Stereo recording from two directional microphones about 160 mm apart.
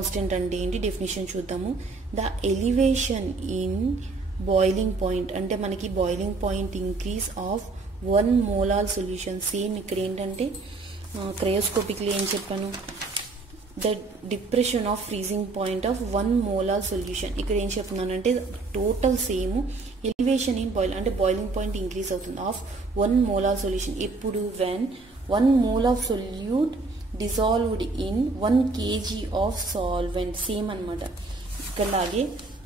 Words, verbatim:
Constant అంటే ఏంటి definition చూద్దాము. The elevation in boiling point అంటే మనకి boiling point increase of one molar solution. Same ఇక్కడ ఏంటంటే క్రయోస్కోపిక్లీ ఏం చెప్పాను, the depression of freezing point of one molar solution. ఇక్కడ ఏం చెప్తున్నానంటే total same elevation in boil అంటే బాయిలింగ్ పాయింట్ ఇంక్రీజ్ అవుతుంది ఆఫ్ వన్ మోలార్ సొల్యూషన్. ఎప్పుడు when one mole of solute dissolved in one KG of solvent. Same అనమాట ఇక్కడలాగే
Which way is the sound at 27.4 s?
30° right (ahead or behind).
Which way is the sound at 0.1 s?
45° right (ahead or behind).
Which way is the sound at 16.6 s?
45° right (ahead or behind).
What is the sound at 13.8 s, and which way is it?
A woman's voice, 45° right (ahead or behind).